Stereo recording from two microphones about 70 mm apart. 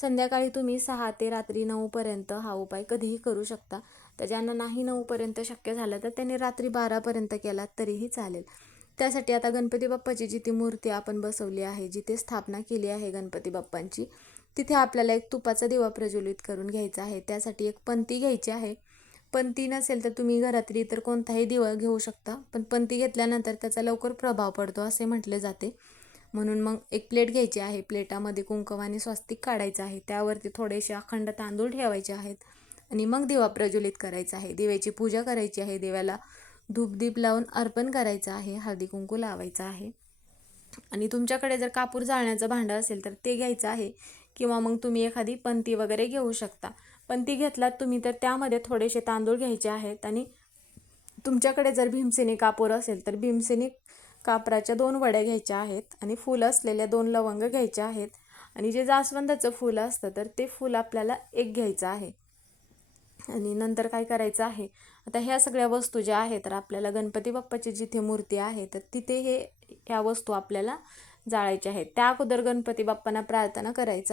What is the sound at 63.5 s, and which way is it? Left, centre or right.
A woman's voice, left.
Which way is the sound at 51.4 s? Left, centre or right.
Left.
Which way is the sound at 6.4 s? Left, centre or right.
Left.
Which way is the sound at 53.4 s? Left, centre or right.
Left.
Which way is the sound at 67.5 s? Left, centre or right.
Left.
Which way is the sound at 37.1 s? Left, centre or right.
Left.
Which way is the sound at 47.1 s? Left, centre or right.
Left.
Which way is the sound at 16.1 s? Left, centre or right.
Left.